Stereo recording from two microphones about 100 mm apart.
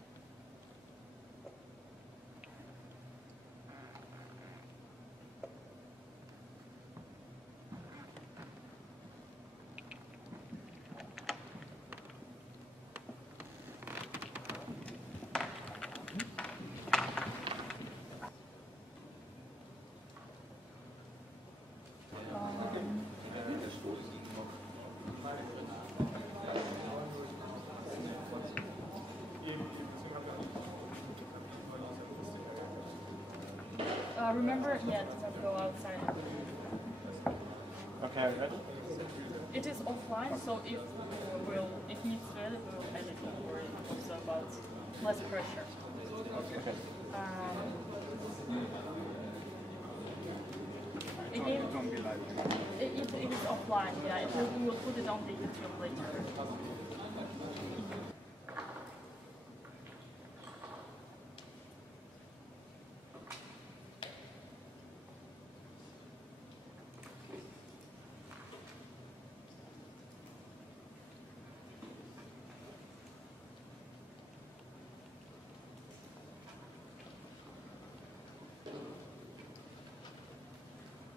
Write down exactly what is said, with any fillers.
Uh, remember, yeah, to go outside. Okay, ready? It is offline, so if we'll, if needs to edit, we'll edit or also about less pressure. Okay. Um, again, it won't be live. It, it, it is offline, yeah. It will, we will put it on the YouTube later.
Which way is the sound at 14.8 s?
10° left (ahead or behind).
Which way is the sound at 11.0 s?
Centre (ahead or behind).